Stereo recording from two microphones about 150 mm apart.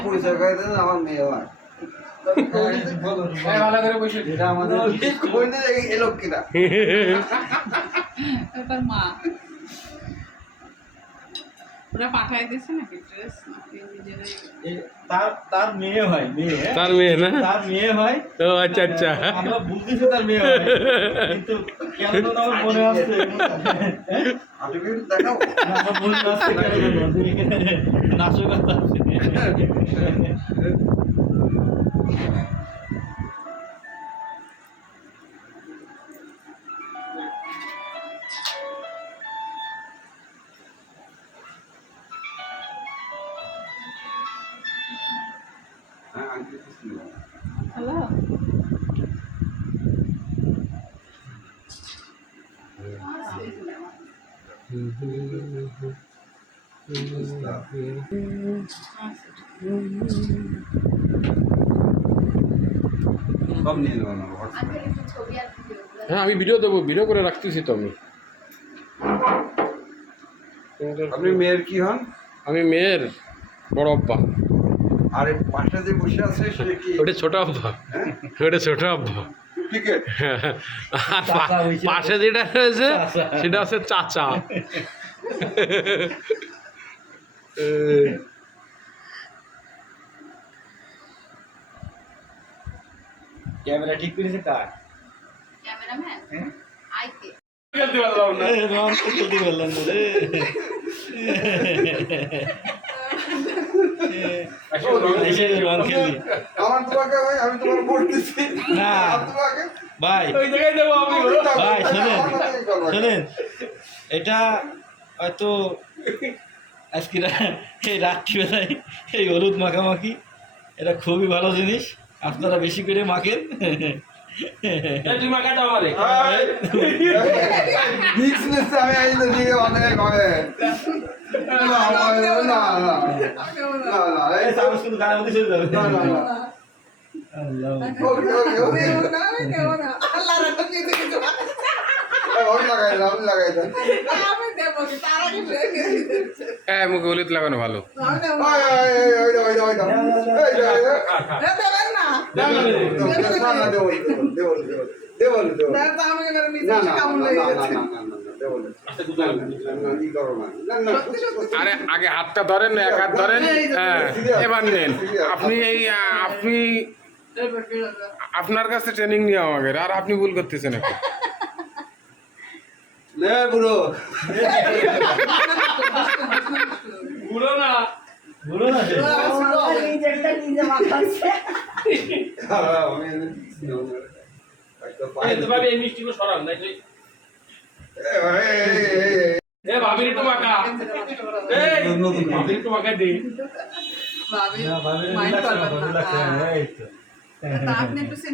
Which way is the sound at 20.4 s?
Centre (ahead or behind).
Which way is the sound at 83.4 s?
5° left (ahead or behind).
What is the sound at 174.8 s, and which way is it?
Speech, 5° left (ahead or behind).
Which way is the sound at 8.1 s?
40° right (ahead or behind).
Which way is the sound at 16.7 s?
Centre (ahead or behind).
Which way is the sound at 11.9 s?
45° right (ahead or behind).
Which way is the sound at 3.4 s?
20° right (ahead or behind).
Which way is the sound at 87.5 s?
Centre (ahead or behind).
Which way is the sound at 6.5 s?
10° left (ahead or behind).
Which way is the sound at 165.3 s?
15° left (ahead or behind).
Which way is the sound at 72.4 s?
Centre (ahead or behind).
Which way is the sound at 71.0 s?
10° right (ahead or behind).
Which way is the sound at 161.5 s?
30° left (ahead or behind).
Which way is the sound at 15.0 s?
10° right (ahead or behind).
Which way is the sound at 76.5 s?
Centre (ahead or behind).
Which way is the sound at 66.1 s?
25° left (ahead or behind).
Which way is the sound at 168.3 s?
15° left (ahead or behind).